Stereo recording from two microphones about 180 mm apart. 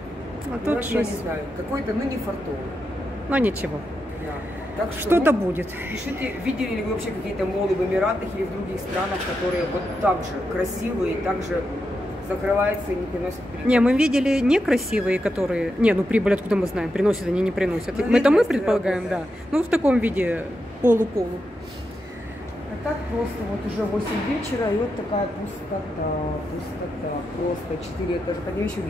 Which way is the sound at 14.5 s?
5° right (ahead or behind).